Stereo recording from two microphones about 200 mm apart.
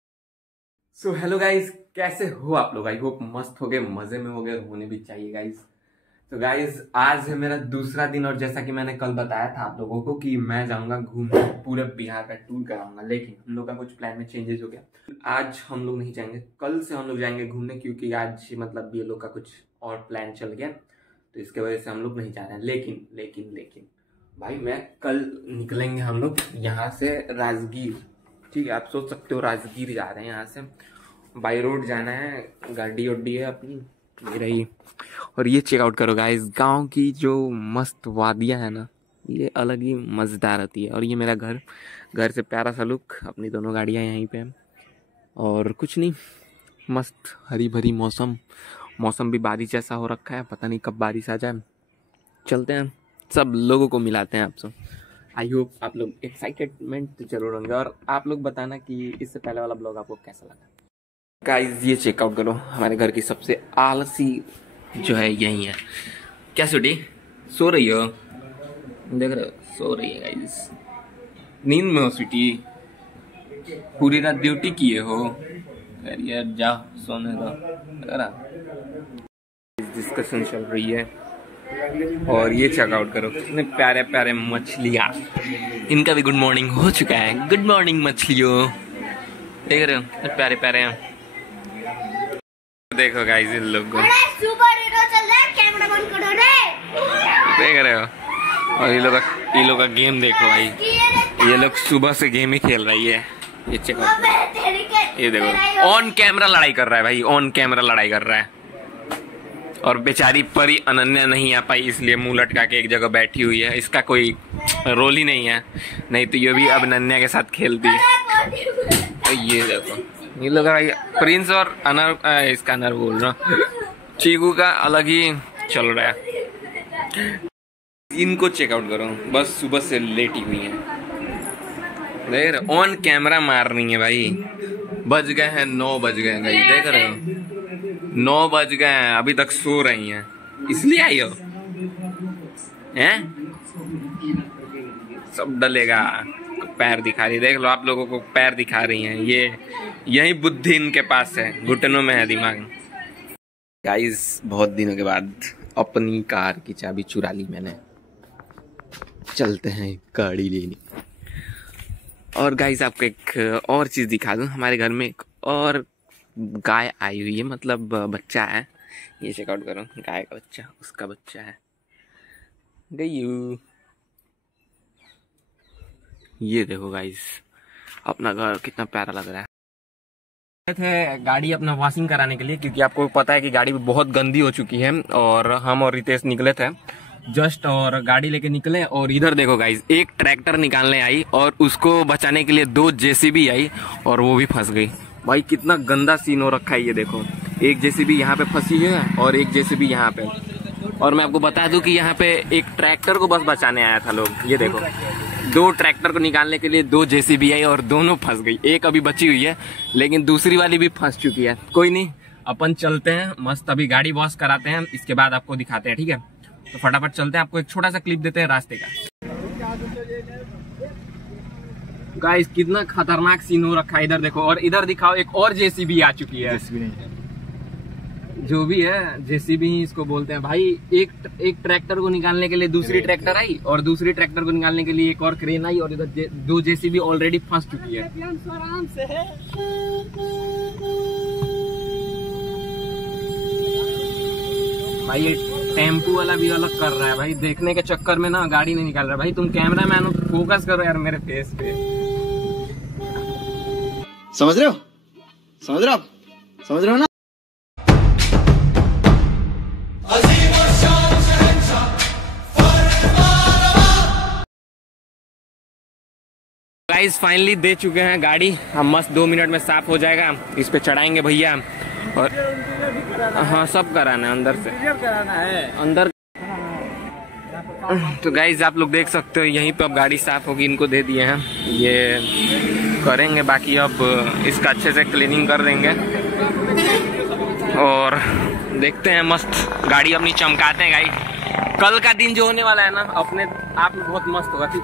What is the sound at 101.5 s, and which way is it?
Speech, 60° right (ahead or behind).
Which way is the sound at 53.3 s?
35° left (ahead or behind).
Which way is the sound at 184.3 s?
60° left (ahead or behind).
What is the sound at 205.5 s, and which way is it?
Speech, 5° left (ahead or behind).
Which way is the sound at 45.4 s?
50° left (ahead or behind).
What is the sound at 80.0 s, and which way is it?
A man's voice, 10° left (ahead or behind).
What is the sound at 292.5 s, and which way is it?
Speech, 25° right (ahead or behind).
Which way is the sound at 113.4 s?
5° left (ahead or behind).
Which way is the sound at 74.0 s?
5° left (ahead or behind).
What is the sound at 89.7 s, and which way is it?
A man's voice, 10° left (ahead or behind).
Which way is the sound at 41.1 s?
20° left (ahead or behind).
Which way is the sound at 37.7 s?
20° left (ahead or behind).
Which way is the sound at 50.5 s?
15° right (ahead or behind).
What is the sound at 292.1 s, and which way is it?
A man's voice, 45° right (ahead or behind).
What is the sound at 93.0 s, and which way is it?
Speech, centre (ahead or behind).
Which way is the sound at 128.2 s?
Centre (ahead or behind).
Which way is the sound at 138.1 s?
Centre (ahead or behind).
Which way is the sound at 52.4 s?
55° left (ahead or behind).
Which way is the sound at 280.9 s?
15° right (ahead or behind).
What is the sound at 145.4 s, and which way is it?
A man's voice, 5° right (ahead or behind).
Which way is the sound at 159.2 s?
5° right (ahead or behind).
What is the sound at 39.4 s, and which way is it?
Speech, 45° left (ahead or behind).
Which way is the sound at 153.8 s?
5° left (ahead or behind).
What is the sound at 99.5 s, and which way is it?
Speech, 40° right (ahead or behind).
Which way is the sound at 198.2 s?
15° left (ahead or behind).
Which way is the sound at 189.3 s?
40° left (ahead or behind).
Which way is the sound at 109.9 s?
10° left (ahead or behind).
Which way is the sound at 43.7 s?
30° left (ahead or behind).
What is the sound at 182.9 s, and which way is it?
Speech, 10° left (ahead or behind).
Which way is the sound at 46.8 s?
10° left (ahead or behind).